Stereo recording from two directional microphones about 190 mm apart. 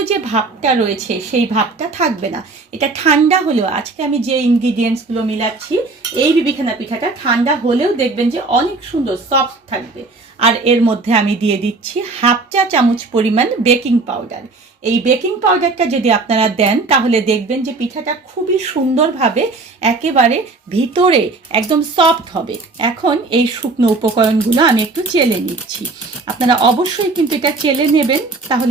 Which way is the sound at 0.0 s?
35° right (ahead or behind).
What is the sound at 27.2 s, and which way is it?
Speech, 25° right (ahead or behind).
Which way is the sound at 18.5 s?
35° right (ahead or behind).